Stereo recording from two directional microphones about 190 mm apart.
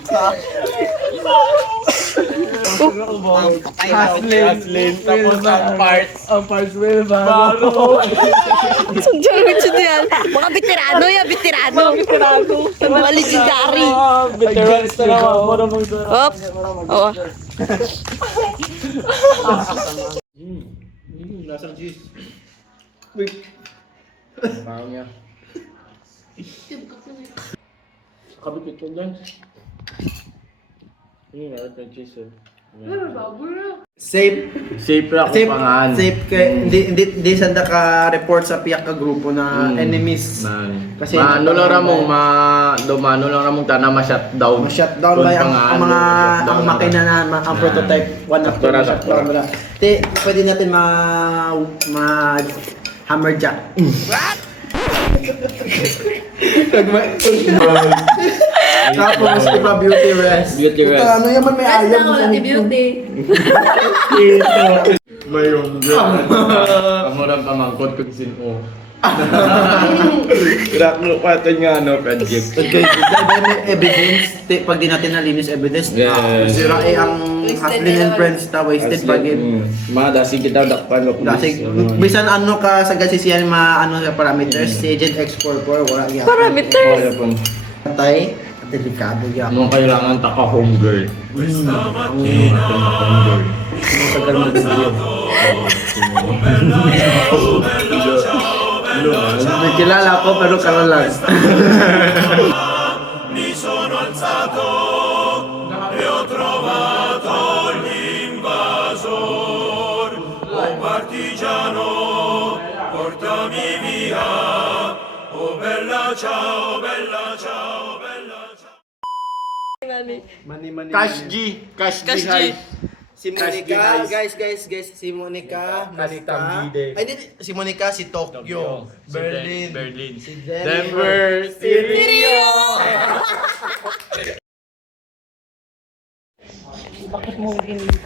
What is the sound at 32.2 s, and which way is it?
Speech, 30° right (ahead or behind).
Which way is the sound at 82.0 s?
10° left (ahead or behind).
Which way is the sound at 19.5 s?
10° left (ahead or behind).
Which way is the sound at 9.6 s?
55° right (ahead or behind).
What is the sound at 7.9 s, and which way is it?
Speech, 35° right (ahead or behind).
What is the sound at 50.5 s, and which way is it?
Cutlery, 35° left (ahead or behind).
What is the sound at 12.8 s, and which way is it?
Speech, 50° right (ahead or behind).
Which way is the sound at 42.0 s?
Centre (ahead or behind).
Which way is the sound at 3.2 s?
55° left (ahead or behind).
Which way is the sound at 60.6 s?
30° right (ahead or behind).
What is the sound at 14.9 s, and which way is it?
Speech, 35° left (ahead or behind).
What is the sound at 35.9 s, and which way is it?
Speech, 25° left (ahead or behind).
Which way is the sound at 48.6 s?
10° right (ahead or behind).